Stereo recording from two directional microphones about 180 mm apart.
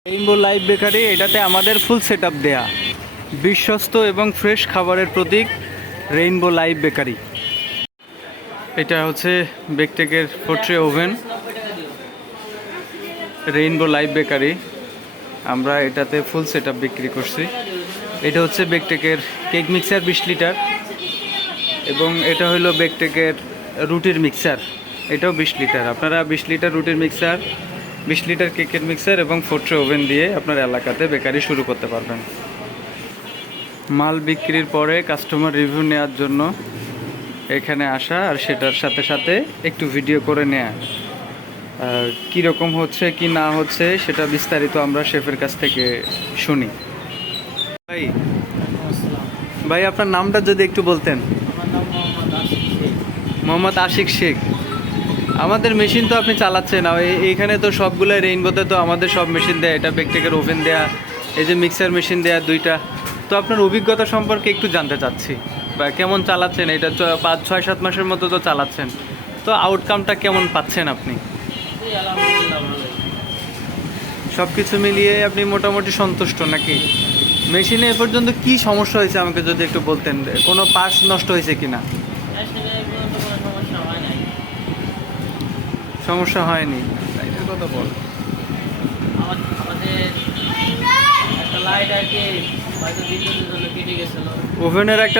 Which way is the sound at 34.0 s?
15° left (ahead or behind).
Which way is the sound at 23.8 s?
5° left (ahead or behind).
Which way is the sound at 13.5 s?
Centre (ahead or behind).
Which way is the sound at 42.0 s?
5° left (ahead or behind).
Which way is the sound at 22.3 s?
Centre (ahead or behind).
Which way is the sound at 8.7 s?
Centre (ahead or behind).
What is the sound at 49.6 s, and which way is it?
Speech, 10° right (ahead or behind).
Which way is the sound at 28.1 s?
Centre (ahead or behind).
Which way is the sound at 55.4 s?
Centre (ahead or behind).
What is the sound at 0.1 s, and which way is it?
Speech, 30° left (ahead or behind).